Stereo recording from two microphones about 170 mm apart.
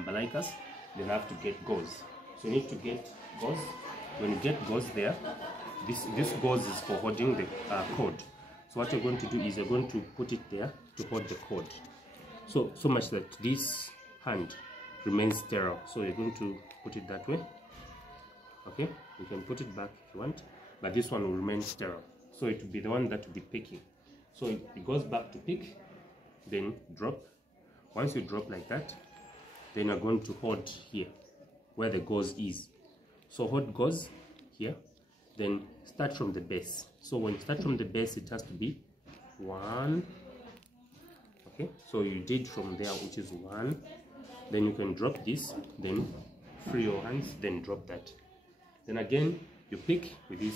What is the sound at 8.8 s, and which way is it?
Speech, 20° left (ahead or behind).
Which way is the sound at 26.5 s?
10° left (ahead or behind).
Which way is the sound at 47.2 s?
5° left (ahead or behind).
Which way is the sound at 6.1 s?
10° left (ahead or behind).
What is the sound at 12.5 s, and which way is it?
Speech, 30° left (ahead or behind).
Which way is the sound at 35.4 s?
25° left (ahead or behind).